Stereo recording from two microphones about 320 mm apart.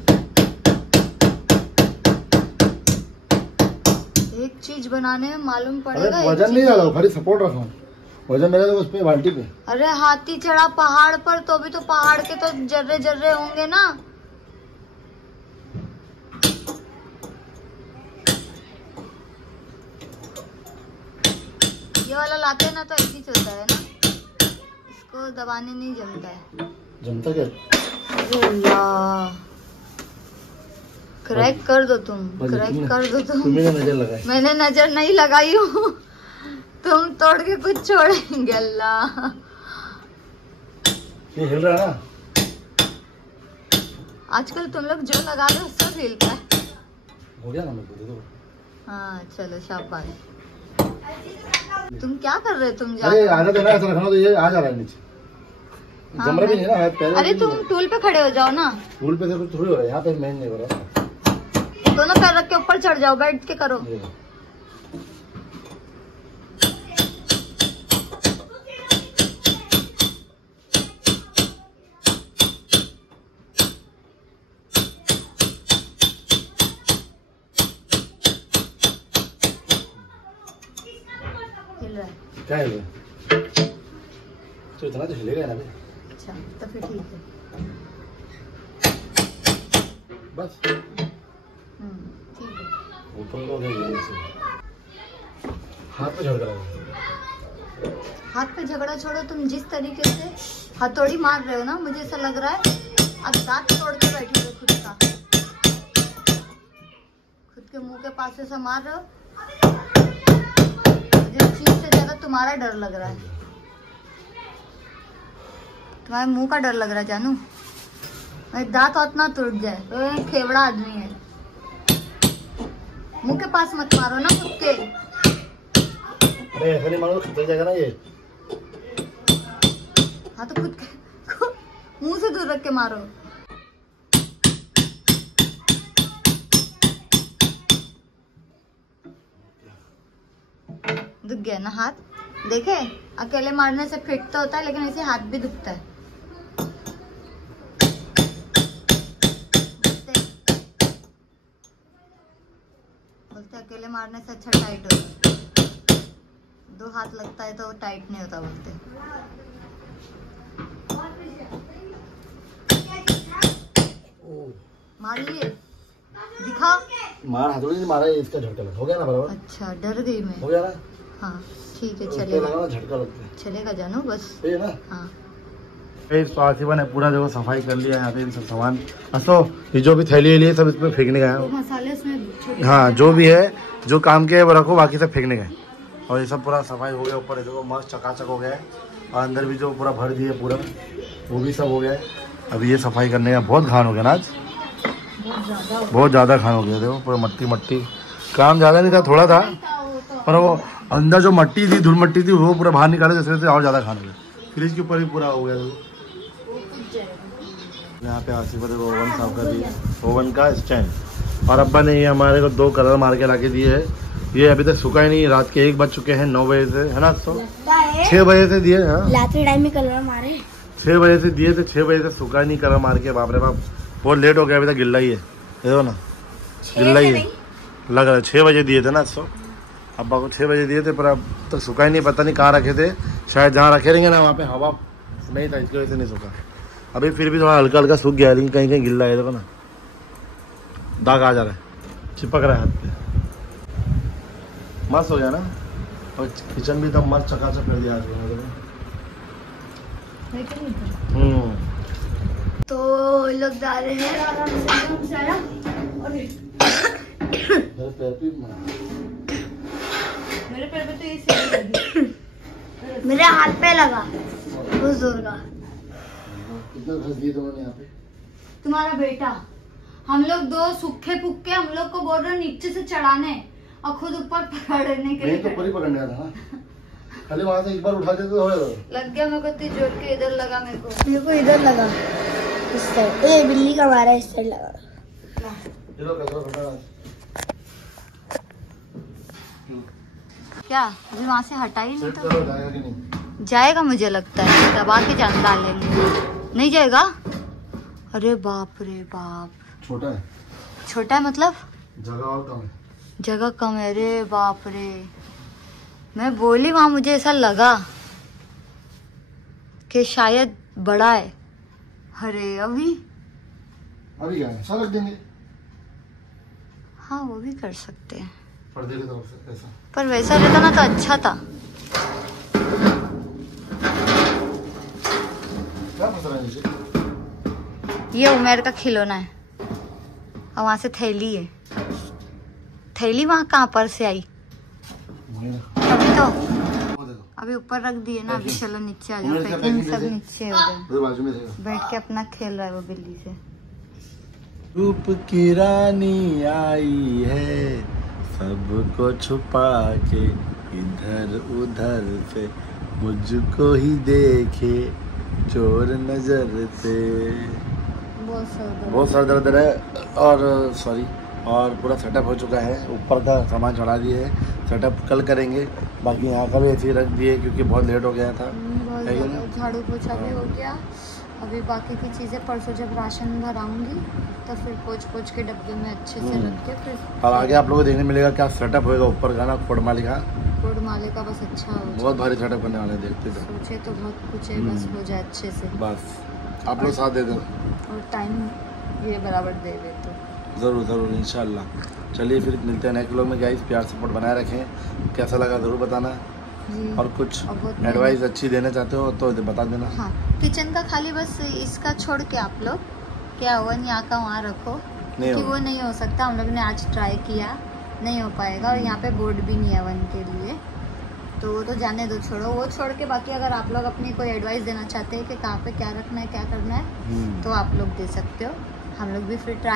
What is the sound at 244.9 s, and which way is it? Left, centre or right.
Speech, centre.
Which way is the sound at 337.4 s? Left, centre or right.
Centre.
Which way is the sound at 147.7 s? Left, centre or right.
Centre.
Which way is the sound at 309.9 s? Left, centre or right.
Centre.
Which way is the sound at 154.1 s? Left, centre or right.
Centre.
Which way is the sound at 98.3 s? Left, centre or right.
Centre.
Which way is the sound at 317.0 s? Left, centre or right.
Centre.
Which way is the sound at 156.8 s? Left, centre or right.
Centre.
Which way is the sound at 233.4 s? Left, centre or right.
Centre.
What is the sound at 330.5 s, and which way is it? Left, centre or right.
A woman's voice, centre.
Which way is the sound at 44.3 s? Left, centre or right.
Centre.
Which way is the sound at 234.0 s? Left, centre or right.
Right.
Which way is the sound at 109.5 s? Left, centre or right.
Centre.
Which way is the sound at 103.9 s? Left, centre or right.
Centre.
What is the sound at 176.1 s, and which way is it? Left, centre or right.
Speech, centre.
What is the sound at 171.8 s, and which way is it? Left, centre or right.
Speech, centre.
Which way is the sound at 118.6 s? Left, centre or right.
Centre.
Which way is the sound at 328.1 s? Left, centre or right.
Centre.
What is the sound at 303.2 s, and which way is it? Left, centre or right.
Speech, centre.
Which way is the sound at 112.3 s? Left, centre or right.
Centre.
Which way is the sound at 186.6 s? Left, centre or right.
Centre.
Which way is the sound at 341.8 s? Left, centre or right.
Centre.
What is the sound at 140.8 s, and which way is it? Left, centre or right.
Dishes, centre.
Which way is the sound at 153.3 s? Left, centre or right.
Centre.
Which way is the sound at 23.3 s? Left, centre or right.
Centre.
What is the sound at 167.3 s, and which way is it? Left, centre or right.
Speech, centre.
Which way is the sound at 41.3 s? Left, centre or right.
Centre.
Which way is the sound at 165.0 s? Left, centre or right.
Centre.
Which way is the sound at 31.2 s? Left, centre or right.
Centre.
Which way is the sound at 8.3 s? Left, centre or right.
Centre.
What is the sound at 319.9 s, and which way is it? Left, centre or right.
Speech, centre.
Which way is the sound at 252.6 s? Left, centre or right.
Centre.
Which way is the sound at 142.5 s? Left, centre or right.
Centre.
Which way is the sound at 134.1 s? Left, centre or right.
Centre.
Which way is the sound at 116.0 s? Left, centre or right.
Centre.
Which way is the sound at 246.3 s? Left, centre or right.
Centre.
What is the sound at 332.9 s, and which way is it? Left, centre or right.
A woman's voice, centre.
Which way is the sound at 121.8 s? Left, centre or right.
Centre.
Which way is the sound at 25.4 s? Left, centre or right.
Centre.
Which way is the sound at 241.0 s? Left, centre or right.
Centre.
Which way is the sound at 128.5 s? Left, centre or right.
Centre.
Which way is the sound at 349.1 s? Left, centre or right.
Centre.